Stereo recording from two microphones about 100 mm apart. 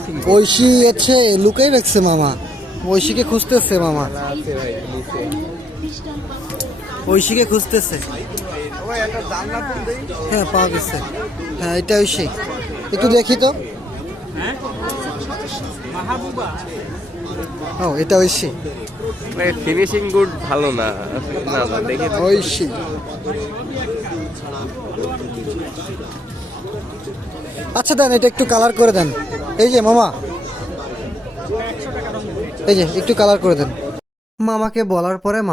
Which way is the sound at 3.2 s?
15° left (ahead or behind).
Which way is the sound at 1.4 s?
85° right.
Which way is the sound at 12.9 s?
40° right (ahead or behind).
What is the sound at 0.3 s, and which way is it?
Speech, 50° right (ahead or behind).